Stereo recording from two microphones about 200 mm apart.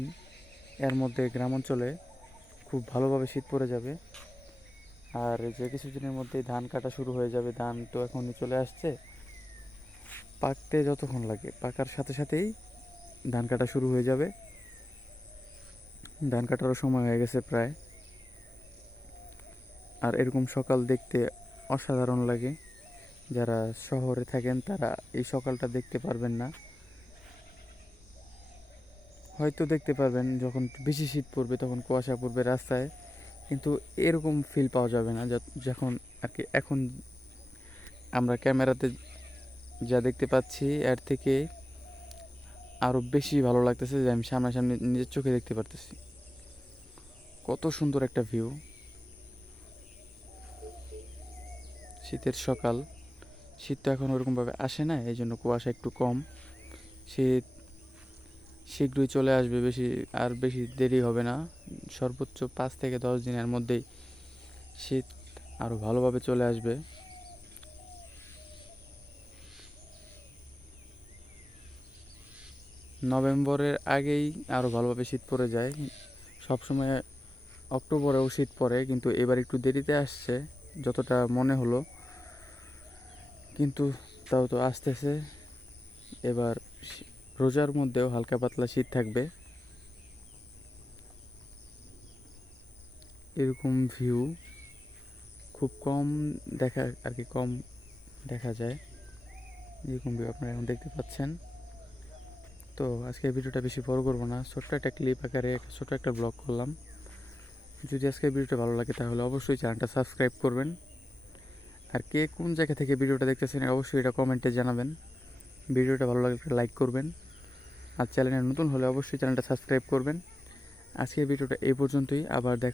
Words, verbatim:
এর মধ্যে গ্রাম অঞ্চলে খুব ভালোভাবে শীত পড়ে যাবে। আর যে কিছুদিনের মধ্যেই ধান কাটা শুরু হয়ে যাবে। ধান তো এখনই চলে আসছে, পাকতে যতক্ষণ লাগে পাকার সাথে সাথেই ধান কাটা শুরু হয়ে যাবে। ধান কাটারও সময় হয়ে গেছে প্রায়। আর এরকম সকাল দেখতে অসাধারণ লাগে। যারা শহরে থাকেন তারা এই সকালটা দেখতে পারবেন না, হয়তো দেখতে পারবেন যখন বেশি শীত পড়বে, তখন কুয়াশা পড়বে রাস্তায়, কিন্তু এরকম ফিল পাওয়া যাবে না যখন আর কি এখন আমরা ক্যামেরাতে যা দেখতে পাচ্ছি। এর থেকে আরও বেশি ভালো লাগতেছে যে আমি সামনাসামনি নিজের চোখে দেখতে পারতেছি। কত সুন্দর একটা ভিউ। শীতের সকাল, শীত তো এখন ওরকমভাবে আসে না, এই জন্য কুয়াশা একটু কম। শীত শীঘ্রই চলে আসবে, বেশি আর বেশি দেরি হবে না। সর্বোচ্চ পাঁচ থেকে দশ দিনের মধ্যেই শীত আরও ভালোভাবে চলে আসবে। নভেম্বরের আগেই আরও ভালোভাবে শীত পড়ে যায়। সবসময় অক্টোবরেও শীত পড়ে, কিন্তু এবার একটু দেরিতে আসছে যতটা মনে হলো, কিন্তু তাও তো আসতেছে। এবার রোজার মধ্যেও হালকা পাতলা শীত থাকবে। এরকম ভিউ খুব কম দেখা আর কি কম দেখা যায়। এরকম ভিউ আপনারা এখন দেখতে পাচ্ছেন। তো আজকে ভিডিওটা বেশি বড় করবো না, ছোট্ট একটা ক্লিপ আকারে ছোট্ট একটা ব্লগ করলাম। যদি আজকে ভিডিওটা ভালো লাগে তাহলে অবশ্যই চ্যানেলটা সাবস্ক্রাইব করবেন। আর কে কোন জায়গা থেকে ভিডিওটা দেখতেছেন অবশ্যই এটা কমেন্টে জানাবেন। ভিডিওটা ভালো লাগলে লাইক করবেন, আর চ্যানেলে নতুন হলে অবশ্যই চ্যানেলটা সাবস্ক্রাইব করবেন। আজকের ভিডিওটা এই পর্যন্তই, আবার দেখা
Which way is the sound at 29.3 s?
10° left (ahead or behind).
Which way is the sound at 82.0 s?
15° left (ahead or behind).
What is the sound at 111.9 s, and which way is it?
Speech, 20° left (ahead or behind).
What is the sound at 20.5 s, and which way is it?
Speech, 10° left (ahead or behind).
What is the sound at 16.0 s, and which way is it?
Speech, 15° left (ahead or behind).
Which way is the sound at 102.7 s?
15° left (ahead or behind).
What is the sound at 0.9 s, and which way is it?
Speech, 5° left (ahead or behind).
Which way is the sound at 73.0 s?
Centre (ahead or behind).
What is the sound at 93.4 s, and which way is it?
Speech, 15° left (ahead or behind).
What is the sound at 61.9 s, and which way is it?
Speech, centre (ahead or behind).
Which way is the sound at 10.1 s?
10° left (ahead or behind).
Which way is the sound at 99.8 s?
15° left (ahead or behind).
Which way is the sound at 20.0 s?
10° left (ahead or behind).